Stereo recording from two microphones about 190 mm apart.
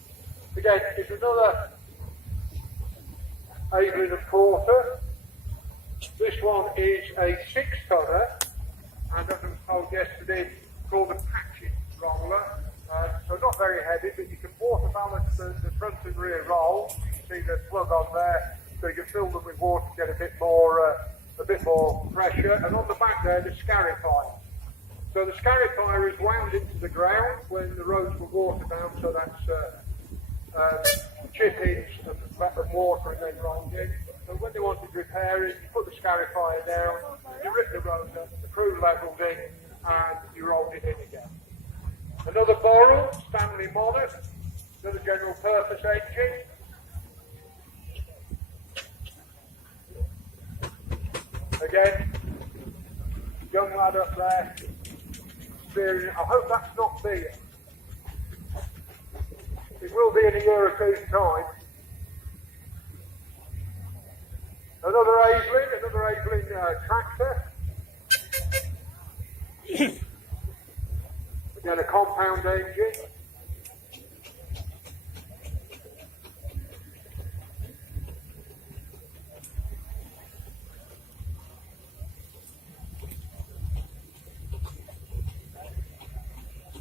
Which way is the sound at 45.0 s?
50° left (ahead or behind).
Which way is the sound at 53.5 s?
35° left (ahead or behind).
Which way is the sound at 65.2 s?
15° left (ahead or behind).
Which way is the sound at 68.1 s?
35° right (ahead or behind).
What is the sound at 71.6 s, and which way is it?
A man's voice, 15° left (ahead or behind).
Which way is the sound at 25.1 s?
55° left (ahead or behind).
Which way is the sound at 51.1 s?
50° left (ahead or behind).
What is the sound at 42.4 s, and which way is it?
Speech, 55° left (ahead or behind).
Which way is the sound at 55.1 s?
30° left (ahead or behind).